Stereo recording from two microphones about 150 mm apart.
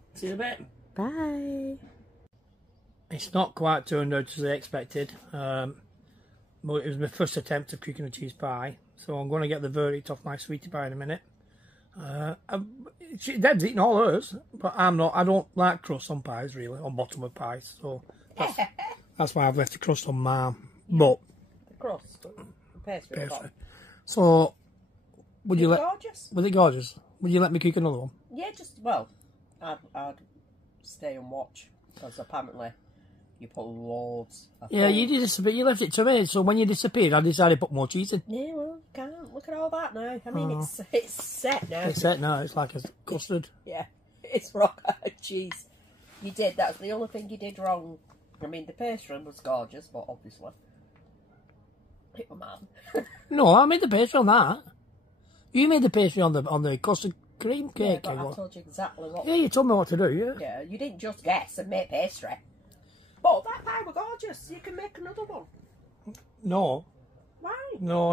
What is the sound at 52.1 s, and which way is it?
Speech, 10° left (ahead or behind).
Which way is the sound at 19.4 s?
85° left.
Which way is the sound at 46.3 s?
15° left (ahead or behind).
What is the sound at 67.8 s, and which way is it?
Speech, centre (ahead or behind).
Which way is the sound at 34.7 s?
30° left (ahead or behind).